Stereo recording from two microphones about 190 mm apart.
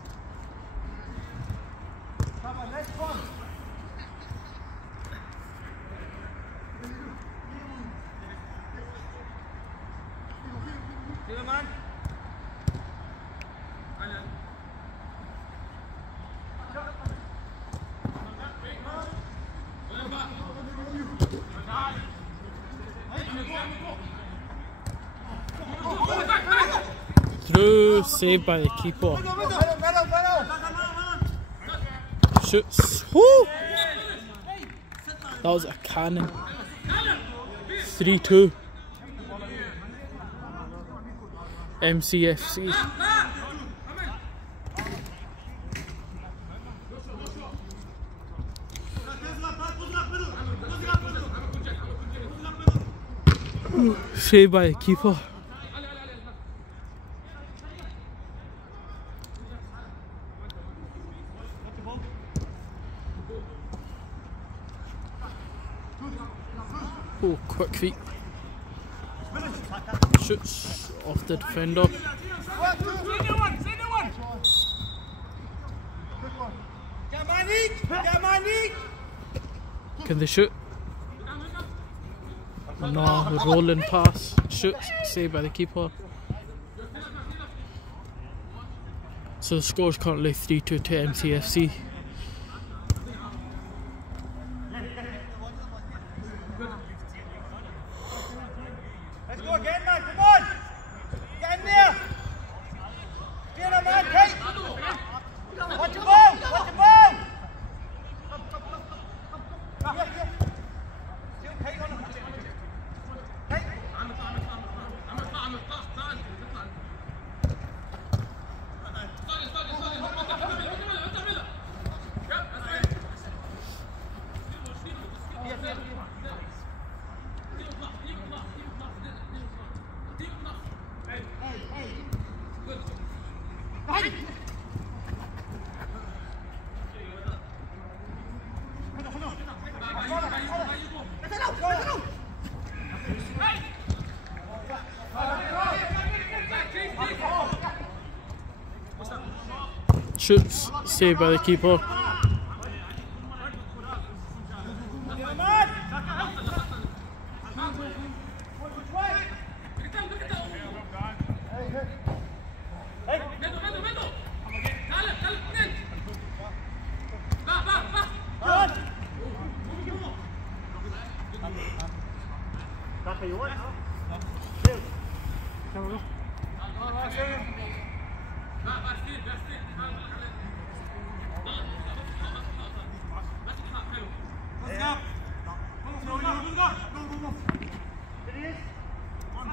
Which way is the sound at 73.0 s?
5° left (ahead or behind).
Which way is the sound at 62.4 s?
15° left (ahead or behind).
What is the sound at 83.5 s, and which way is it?
Speech, 50° left (ahead or behind).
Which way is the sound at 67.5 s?
50° left (ahead or behind).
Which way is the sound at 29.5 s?
20° right (ahead or behind).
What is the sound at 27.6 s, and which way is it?
Speech, 35° right (ahead or behind).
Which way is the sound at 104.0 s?
60° right (ahead or behind).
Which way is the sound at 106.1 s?
35° right (ahead or behind).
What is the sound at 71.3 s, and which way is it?
Speech, 50° left (ahead or behind).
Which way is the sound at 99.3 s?
70° right (ahead or behind).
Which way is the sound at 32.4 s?
35° right (ahead or behind).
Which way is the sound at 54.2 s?
65° left (ahead or behind).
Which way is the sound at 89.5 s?
50° left (ahead or behind).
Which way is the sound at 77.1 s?
55° right (ahead or behind).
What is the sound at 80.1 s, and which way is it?
Speech, 65° left (ahead or behind).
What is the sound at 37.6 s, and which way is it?
Music, 25° right (ahead or behind).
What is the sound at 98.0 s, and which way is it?
Snort, 25° right (ahead or behind).